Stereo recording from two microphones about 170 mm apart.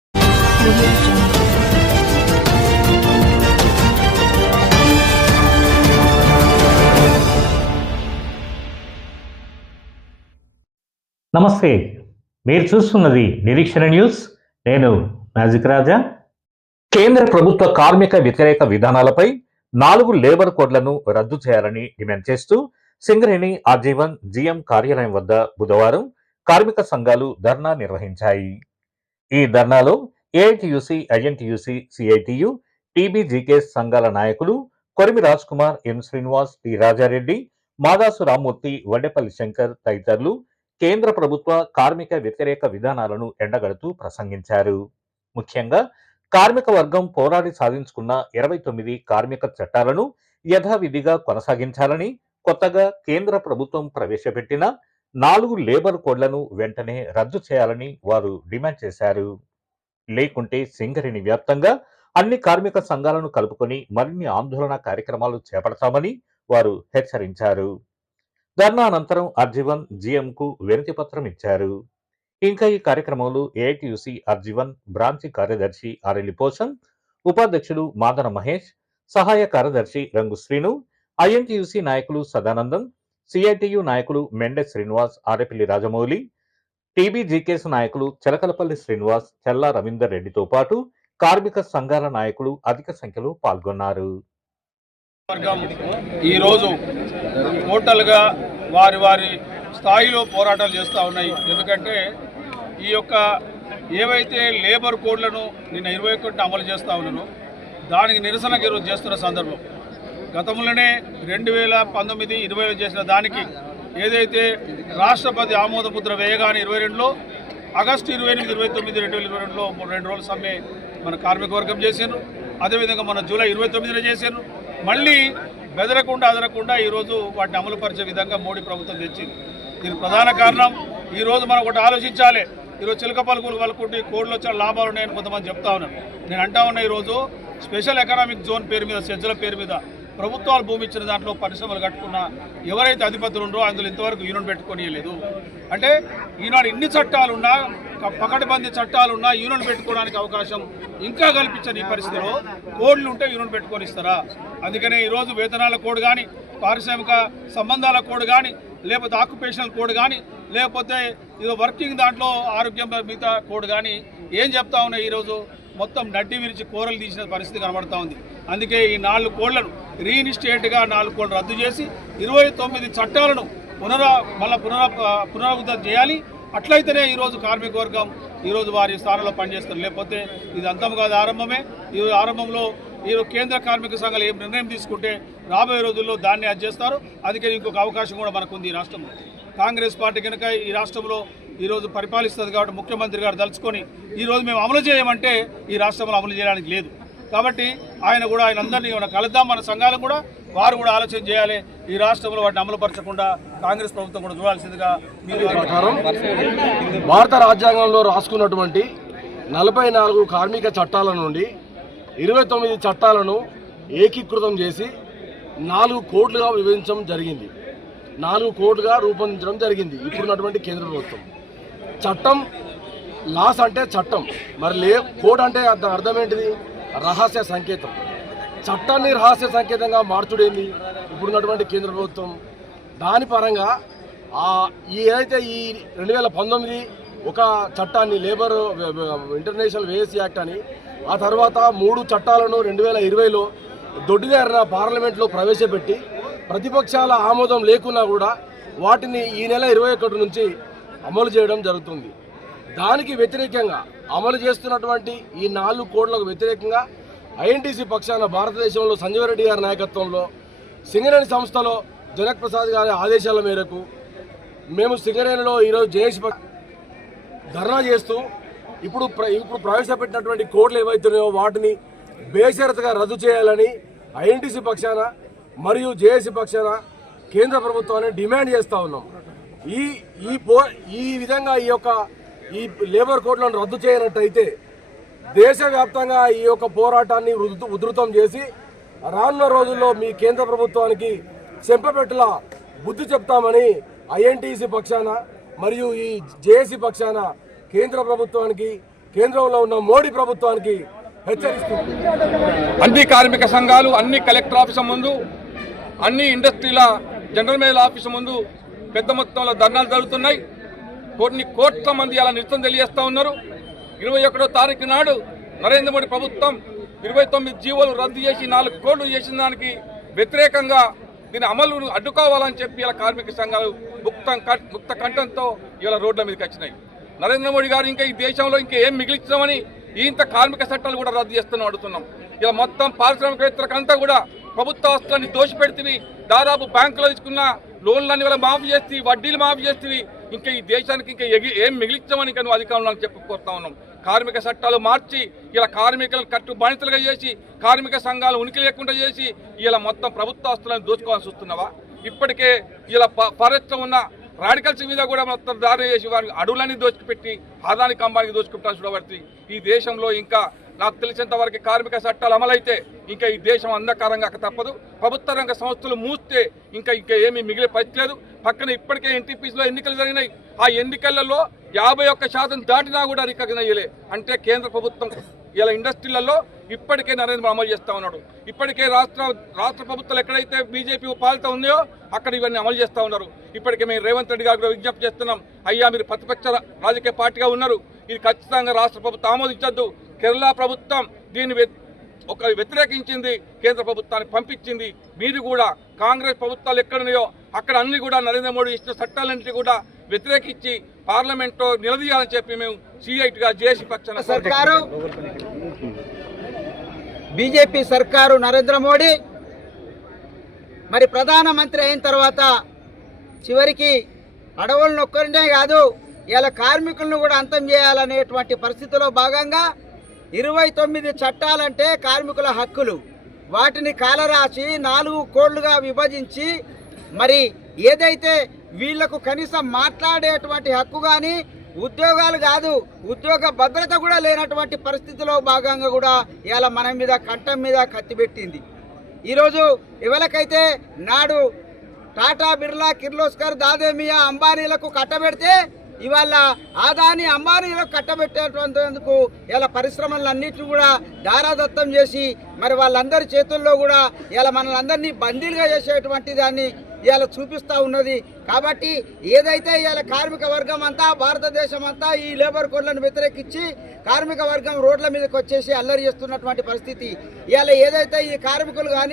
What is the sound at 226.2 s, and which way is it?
A man's voice, 45° right (ahead or behind).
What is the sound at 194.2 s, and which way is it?
A man's voice, 45° right (ahead or behind).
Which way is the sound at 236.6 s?
45° right (ahead or behind).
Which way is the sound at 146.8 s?
40° right (ahead or behind).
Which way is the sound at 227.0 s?
15° right (ahead or behind).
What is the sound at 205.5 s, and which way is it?
A man's voice, 20° right (ahead or behind).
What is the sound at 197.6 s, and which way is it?
A man's voice, 45° right (ahead or behind).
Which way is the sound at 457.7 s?
50° right (ahead or behind).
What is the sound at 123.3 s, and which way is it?
A man's voice, 5° right (ahead or behind).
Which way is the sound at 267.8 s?
40° right (ahead or behind).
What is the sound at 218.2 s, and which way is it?
A man's voice, 10° right (ahead or behind).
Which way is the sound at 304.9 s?
15° right (ahead or behind).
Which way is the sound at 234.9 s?
45° right (ahead or behind).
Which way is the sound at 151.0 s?
40° right (ahead or behind).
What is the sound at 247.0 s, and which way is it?
A man's voice, 10° right (ahead or behind).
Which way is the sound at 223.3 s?
15° right (ahead or behind).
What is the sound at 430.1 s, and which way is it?
Speech, 40° right (ahead or behind).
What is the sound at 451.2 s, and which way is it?
A man's voice, 45° right (ahead or behind).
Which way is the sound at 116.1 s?
5° right (ahead or behind).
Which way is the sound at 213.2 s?
10° right (ahead or behind).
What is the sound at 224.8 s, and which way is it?
A man's voice, centre (ahead or behind).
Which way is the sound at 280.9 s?
40° right (ahead or behind).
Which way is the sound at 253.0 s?
40° right (ahead or behind).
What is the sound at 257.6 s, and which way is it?
Speech, 45° right (ahead or behind).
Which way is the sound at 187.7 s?
40° right (ahead or behind).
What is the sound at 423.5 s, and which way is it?
A man's voice, 40° right (ahead or behind).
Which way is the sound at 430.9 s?
15° right (ahead or behind).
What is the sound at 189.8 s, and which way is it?
A man's voice, 40° right (ahead or behind).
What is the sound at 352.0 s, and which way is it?
A man's voice, 15° right (ahead or behind).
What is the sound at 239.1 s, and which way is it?
A man's voice, 10° right (ahead or behind).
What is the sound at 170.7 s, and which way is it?
Speech, 40° right (ahead or behind).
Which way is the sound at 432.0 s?
45° right (ahead or behind).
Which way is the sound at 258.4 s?
45° right (ahead or behind).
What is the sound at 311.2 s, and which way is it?
A man's voice, 15° right (ahead or behind).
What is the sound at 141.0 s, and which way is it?
A man's voice, 5° right (ahead or behind).